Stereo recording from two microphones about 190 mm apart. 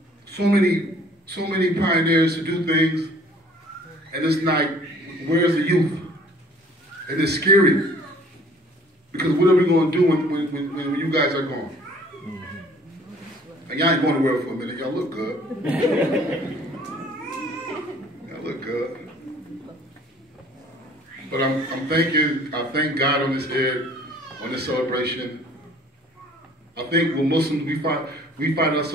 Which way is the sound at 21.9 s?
55° right (ahead or behind).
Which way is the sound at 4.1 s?
60° right (ahead or behind).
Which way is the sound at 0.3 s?
60° right (ahead or behind).